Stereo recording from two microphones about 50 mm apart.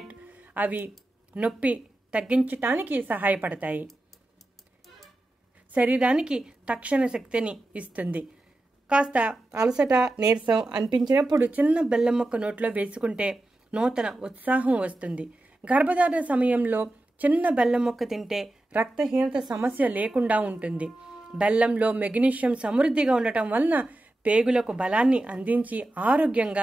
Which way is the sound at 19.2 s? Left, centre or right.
Centre.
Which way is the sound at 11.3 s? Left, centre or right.
Right.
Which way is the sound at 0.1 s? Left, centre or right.
Right.